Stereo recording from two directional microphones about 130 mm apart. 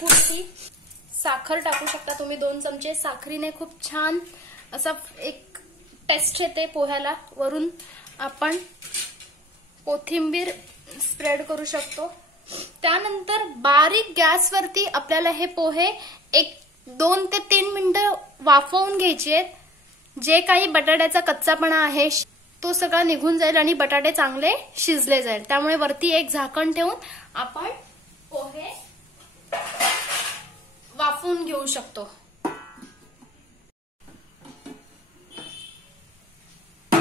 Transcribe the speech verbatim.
पुरती साखर टाकू शकता तुम्ही, दोन चमचे. साखरीने खूप छान असा एक टेस्ट येते पोह्याला. वरून आपण कोथिंबीर स्प्रेड करू शकतो. त्यानंतर बारीक गॅसवरती आपल्याला हे पोहे एक दोन ते तीन मिनिटं वाफवून घ्यायचे आहेत. जे काही बटाट्याचा कच्चापणा आहे तो सगळा निघून जाईल आणि बटाटे चांगले शिजले जाईल. त्यामुळे वरती एक झाकण ठेवून आपण पोहे वाफवून घेऊ शकतो.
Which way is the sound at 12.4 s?
45° right (ahead or behind).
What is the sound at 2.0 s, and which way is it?
A woman's voice, 70° right (ahead or behind).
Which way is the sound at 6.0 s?
50° right (ahead or behind).